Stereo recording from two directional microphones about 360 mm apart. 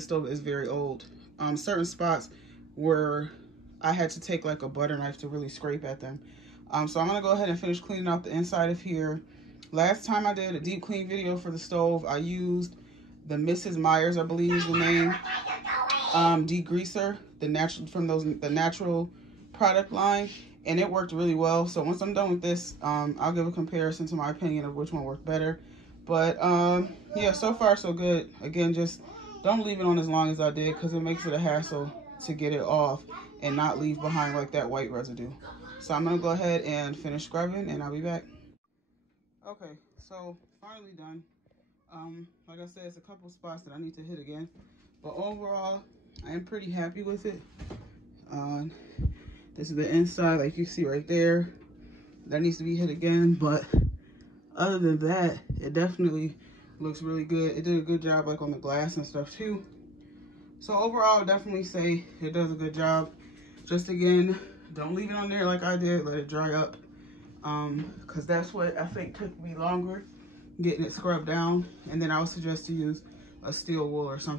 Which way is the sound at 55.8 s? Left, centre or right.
Centre.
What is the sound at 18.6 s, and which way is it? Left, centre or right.
Speech, centre.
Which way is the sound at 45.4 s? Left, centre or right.
Right.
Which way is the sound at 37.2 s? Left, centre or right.
Centre.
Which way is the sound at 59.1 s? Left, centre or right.
Centre.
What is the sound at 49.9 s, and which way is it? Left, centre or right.
Speech, centre.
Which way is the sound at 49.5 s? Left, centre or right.
Centre.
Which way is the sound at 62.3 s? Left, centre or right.
Centre.